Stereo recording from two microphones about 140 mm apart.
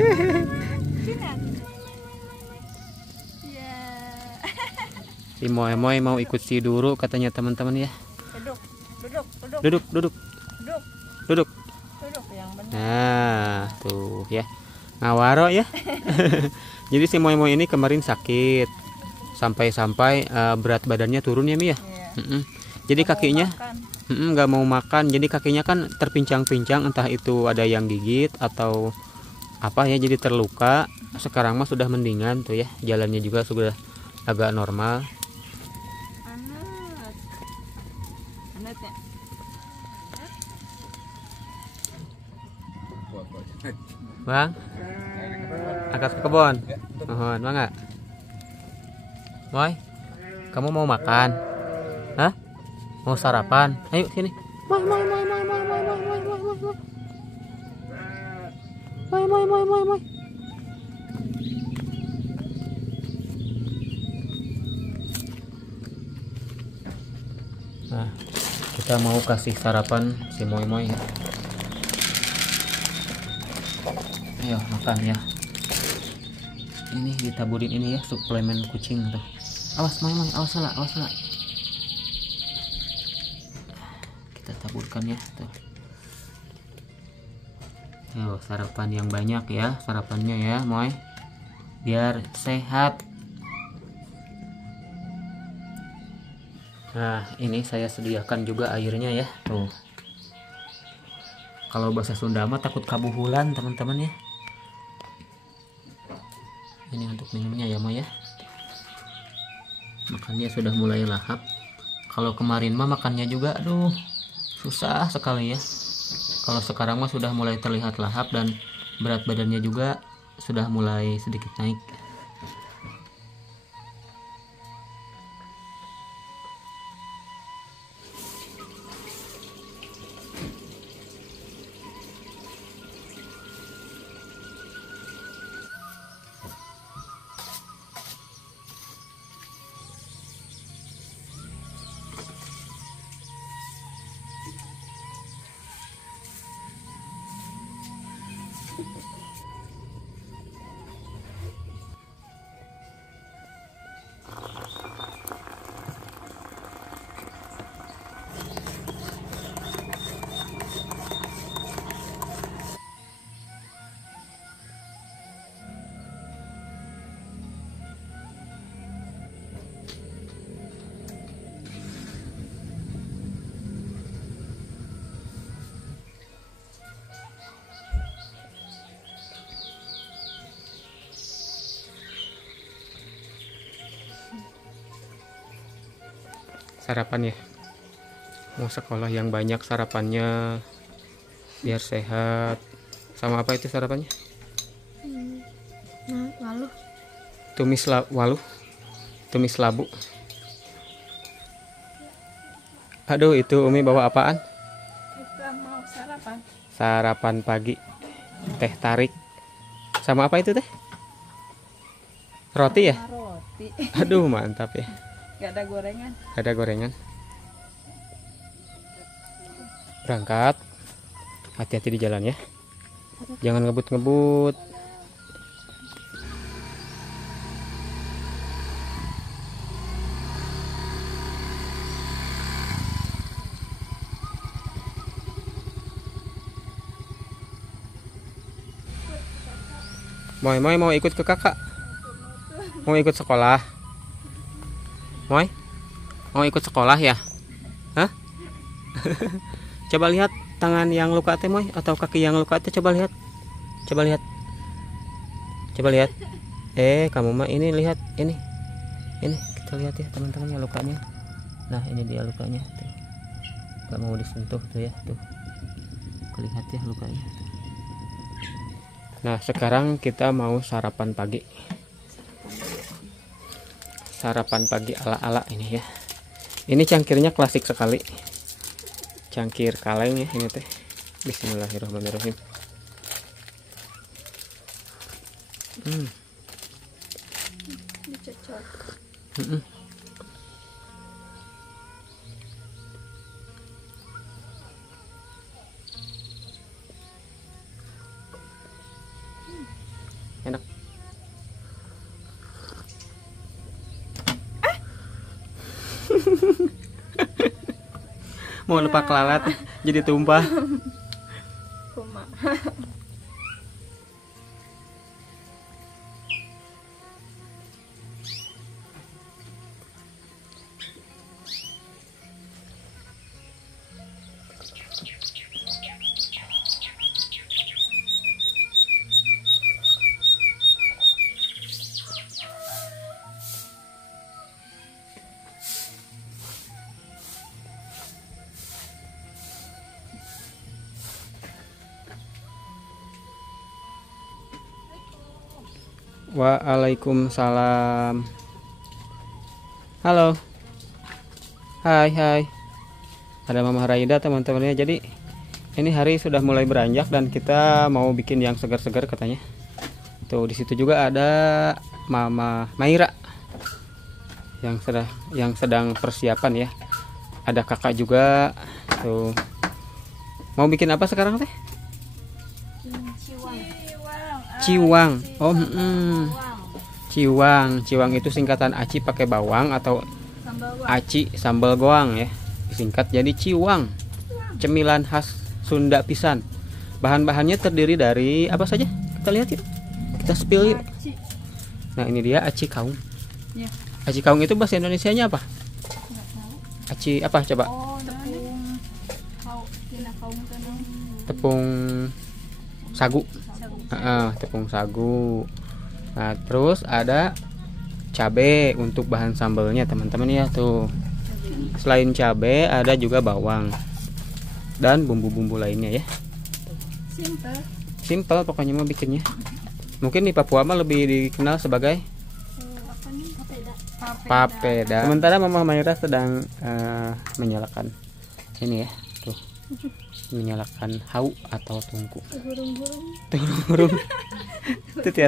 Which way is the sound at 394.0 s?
Centre (ahead or behind).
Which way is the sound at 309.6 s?
10° left (ahead or behind).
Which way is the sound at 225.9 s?
5° left (ahead or behind).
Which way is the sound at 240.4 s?
Centre (ahead or behind).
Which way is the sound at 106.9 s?
Centre (ahead or behind).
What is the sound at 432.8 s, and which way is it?
Speech, 5° right (ahead or behind).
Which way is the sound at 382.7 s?
5° right (ahead or behind).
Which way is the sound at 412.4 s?
5° left (ahead or behind).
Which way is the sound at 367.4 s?
5° left (ahead or behind).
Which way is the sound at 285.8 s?
5° right (ahead or behind).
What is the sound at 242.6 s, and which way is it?
Speech, centre (ahead or behind).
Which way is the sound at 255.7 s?
Centre (ahead or behind).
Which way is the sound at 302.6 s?
5° left (ahead or behind).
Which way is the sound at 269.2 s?
10° left (ahead or behind).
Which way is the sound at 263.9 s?
10° right (ahead or behind).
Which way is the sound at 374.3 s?
10° left (ahead or behind).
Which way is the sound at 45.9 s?
10° left (ahead or behind).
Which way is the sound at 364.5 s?
5° left (ahead or behind).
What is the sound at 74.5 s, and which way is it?
Speech, 10° left (ahead or behind).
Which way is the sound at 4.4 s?
5° left (ahead or behind).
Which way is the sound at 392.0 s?
10° left (ahead or behind).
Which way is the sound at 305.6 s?
10° left (ahead or behind).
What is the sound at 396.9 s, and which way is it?
Speech, centre (ahead or behind).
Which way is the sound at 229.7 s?
5° right (ahead or behind).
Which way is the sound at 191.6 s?
5° left (ahead or behind).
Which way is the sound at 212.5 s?
5° left (ahead or behind).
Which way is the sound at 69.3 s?
10° left (ahead or behind).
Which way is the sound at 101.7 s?
5° left (ahead or behind).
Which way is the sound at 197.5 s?
Centre (ahead or behind).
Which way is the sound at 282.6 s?
10° right (ahead or behind).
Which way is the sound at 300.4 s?
5° left (ahead or behind).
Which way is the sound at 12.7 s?
Centre (ahead or behind).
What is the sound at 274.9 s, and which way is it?
Speech, 5° left (ahead or behind).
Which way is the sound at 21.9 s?
Centre (ahead or behind).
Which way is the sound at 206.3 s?
5° left (ahead or behind).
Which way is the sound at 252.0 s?
Centre (ahead or behind).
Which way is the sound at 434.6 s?
10° left (ahead or behind).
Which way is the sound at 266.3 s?
10° right (ahead or behind).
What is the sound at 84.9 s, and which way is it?
Speech, centre (ahead or behind).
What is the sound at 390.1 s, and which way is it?
Speech, 25° left (ahead or behind).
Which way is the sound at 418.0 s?
5° left (ahead or behind).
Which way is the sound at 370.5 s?
5° left (ahead or behind).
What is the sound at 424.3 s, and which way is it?
Speech, centre (ahead or behind).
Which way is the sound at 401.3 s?
10° right (ahead or behind).